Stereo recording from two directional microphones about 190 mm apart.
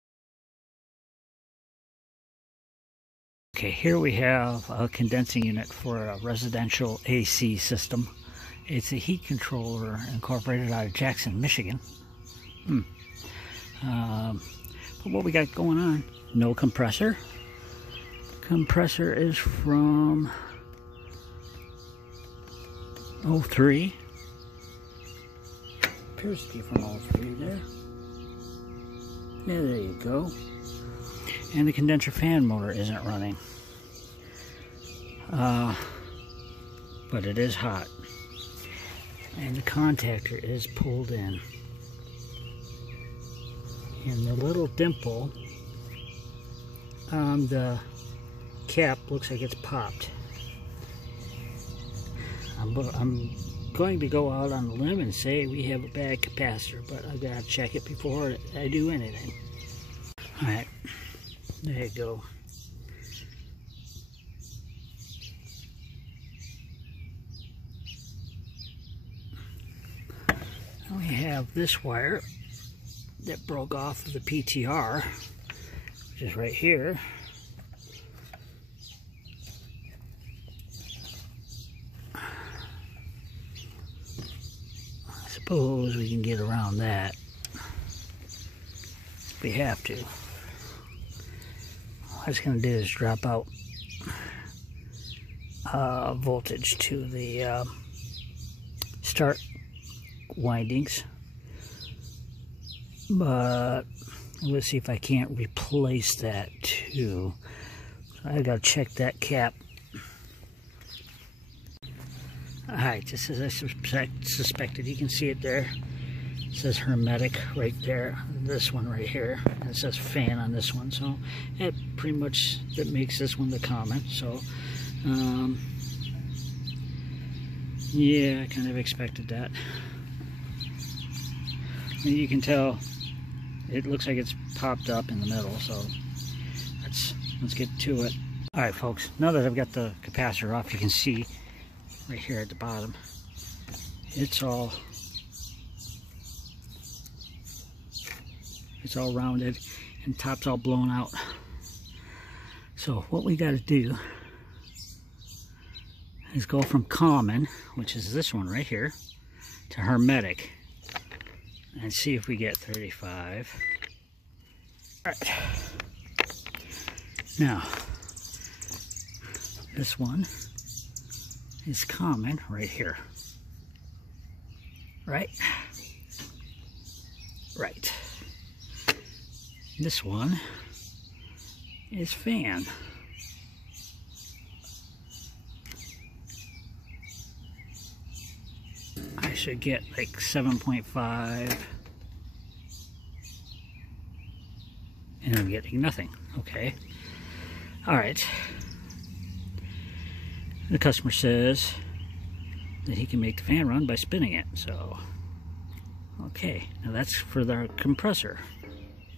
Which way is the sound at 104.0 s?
Centre (ahead or behind).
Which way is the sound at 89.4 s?
10° left (ahead or behind).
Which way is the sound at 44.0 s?
15° left (ahead or behind).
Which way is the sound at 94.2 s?
10° left (ahead or behind).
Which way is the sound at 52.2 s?
15° left (ahead or behind).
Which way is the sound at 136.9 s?
5° left (ahead or behind).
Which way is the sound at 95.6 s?
10° left (ahead or behind).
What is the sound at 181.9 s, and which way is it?
Speech, 10° left (ahead or behind).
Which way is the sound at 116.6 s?
Centre (ahead or behind).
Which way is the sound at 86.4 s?
15° left (ahead or behind).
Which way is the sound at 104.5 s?
10° left (ahead or behind).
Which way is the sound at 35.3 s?
Centre (ahead or behind).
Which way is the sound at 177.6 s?
10° left (ahead or behind).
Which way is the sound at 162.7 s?
Centre (ahead or behind).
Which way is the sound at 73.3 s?
15° left (ahead or behind).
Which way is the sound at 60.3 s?
5° left (ahead or behind).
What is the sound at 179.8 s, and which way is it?
Speech, centre (ahead or behind).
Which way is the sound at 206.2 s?
15° left (ahead or behind).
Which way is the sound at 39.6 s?
15° left (ahead or behind).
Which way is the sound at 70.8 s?
15° left (ahead or behind).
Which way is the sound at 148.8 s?
10° left (ahead or behind).